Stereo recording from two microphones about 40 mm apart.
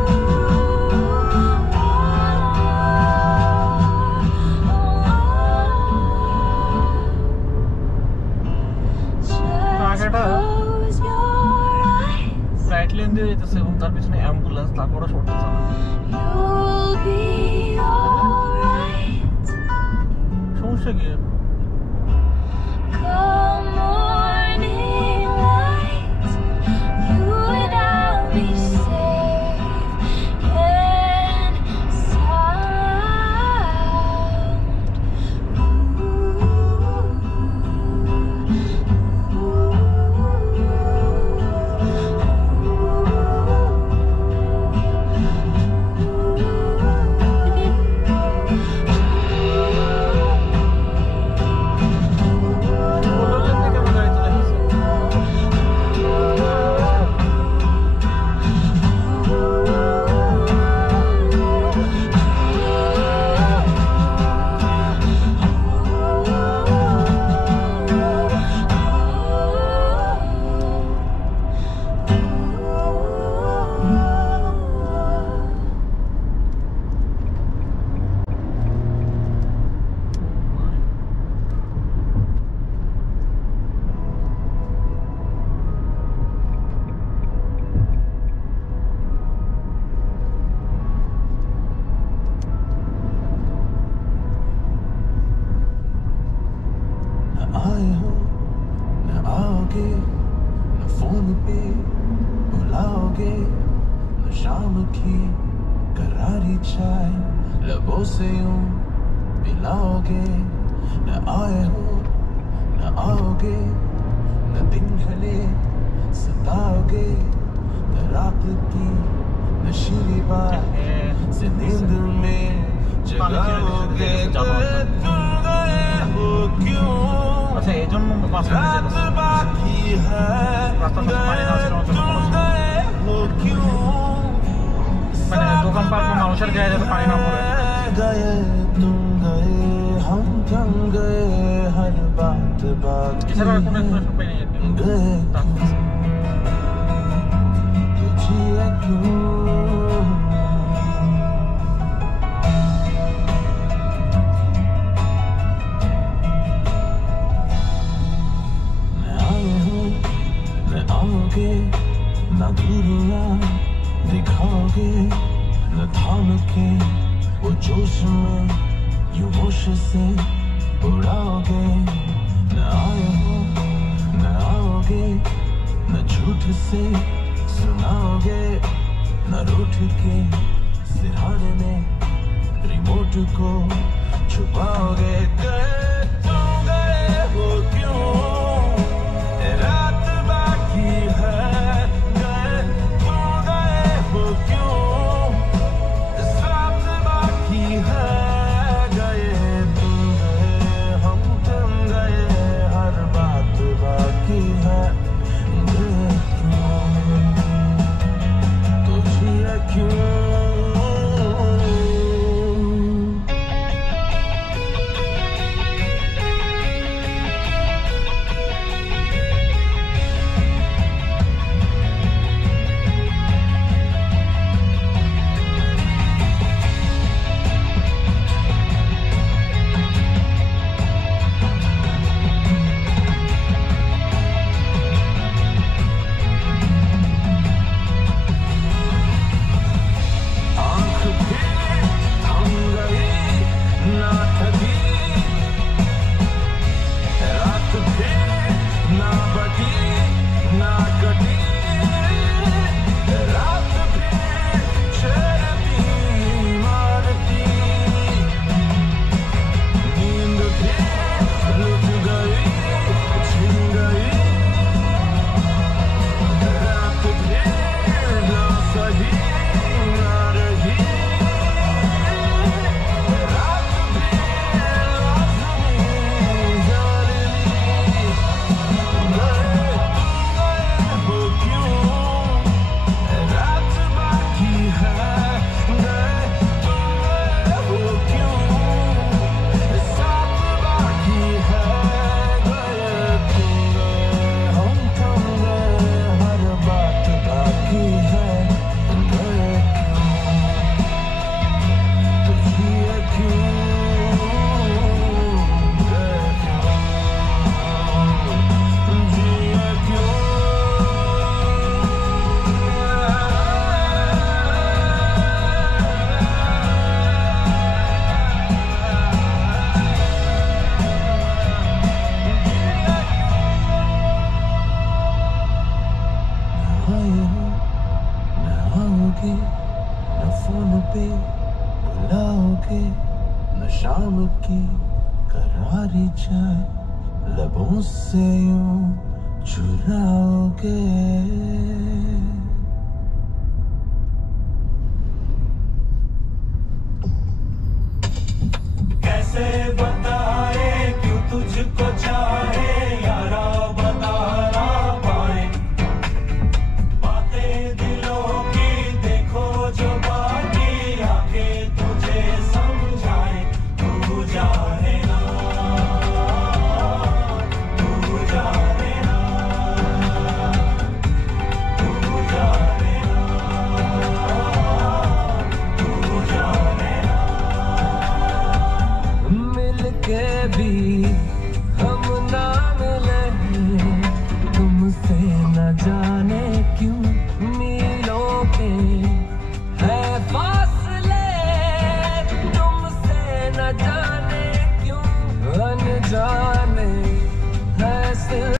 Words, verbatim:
তার পিছনে অ্যাম্বুলেন্স, তারপরে সরতে সমস্যা কি? शाम की करारी चाय लबों से यूं पिलाओगे, न आए हो न आओगे, न दिन ढले सताओगे, न रात की नशीली बात से नींद में जगाओगे। तुम गए हो क्यों? रात बाकी है, तुम गए हो क्यों? দোকান পাট মানুষের গায়ে যাতে পানি না পড়ে। गए तुम गए हम थम गए हर बात बात এছাড়া কোনো এক্সপ্রেশন পাই না। गए तुझे क्यों? न आए हो न आओगे, न दूरियां दिखाओगे, न थाम के वो जोश में यूं होश से उड़ाओगे। न आए हो न आओगे, न झूठ से सुनाओगे, न रूठ के सिरहाने में रिमोट को छुपाओगे। तुम गए हो क्यों? रात बाकी है, न फोन पे बुलाओगे, न शाम की करारी चाय लबों से यूं चुराओगे। कैसे बताए क्यों तुझको चाहे यारा, बता ना पाए बातें दिलों की, देखो जो बाकी आके तुझे समझाए। तू जाने ना, तू जाने ना, तू जाने ना, तू जाने ना। मिलके भी हम ना मिले, तुमसे न जाने क्यों मीलों के है फासले, तुमसे न जाने क्यों अनजाने है।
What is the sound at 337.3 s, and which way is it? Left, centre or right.
Music, right.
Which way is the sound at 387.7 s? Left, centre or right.
Right.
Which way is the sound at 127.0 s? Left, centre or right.
Right.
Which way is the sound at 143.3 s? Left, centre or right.
Right.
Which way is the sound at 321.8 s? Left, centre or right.
Right.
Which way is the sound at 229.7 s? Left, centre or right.
Right.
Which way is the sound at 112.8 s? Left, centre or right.
Right.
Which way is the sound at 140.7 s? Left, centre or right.
Right.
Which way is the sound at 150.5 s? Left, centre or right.
Right.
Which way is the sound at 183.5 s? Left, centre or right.
Right.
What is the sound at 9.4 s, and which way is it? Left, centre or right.
Music, right.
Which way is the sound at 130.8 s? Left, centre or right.
Right.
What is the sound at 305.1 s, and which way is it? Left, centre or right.
Music, right.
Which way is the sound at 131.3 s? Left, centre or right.
Right.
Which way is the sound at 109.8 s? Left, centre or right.
Right.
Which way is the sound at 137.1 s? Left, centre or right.
Right.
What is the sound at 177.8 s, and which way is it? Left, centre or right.
Music, right.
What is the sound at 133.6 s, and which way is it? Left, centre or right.
Music, right.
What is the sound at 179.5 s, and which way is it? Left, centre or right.
Music, right.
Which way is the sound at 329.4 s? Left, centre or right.
Right.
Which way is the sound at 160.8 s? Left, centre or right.
Right.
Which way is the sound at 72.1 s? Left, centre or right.
Right.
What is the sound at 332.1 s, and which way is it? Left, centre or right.
Music, right.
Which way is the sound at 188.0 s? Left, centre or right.
Right.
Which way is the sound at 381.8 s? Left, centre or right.
Right.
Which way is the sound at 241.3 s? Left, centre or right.
Right.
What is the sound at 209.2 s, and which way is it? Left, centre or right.
Music, right.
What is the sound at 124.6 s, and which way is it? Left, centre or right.
Music, right.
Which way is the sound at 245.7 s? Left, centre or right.
Right.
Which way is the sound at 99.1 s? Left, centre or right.
Right.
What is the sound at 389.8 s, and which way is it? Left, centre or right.
Music, right.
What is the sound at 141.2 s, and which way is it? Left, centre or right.
Music, centre.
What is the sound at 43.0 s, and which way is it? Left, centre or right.
Music, right.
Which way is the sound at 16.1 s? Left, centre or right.
Right.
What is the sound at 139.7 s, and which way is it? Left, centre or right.
Music, right.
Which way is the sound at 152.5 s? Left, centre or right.
Centre.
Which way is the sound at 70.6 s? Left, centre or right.
Centre.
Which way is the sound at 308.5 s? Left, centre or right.
Right.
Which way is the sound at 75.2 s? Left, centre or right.
Right.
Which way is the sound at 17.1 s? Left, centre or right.
Right.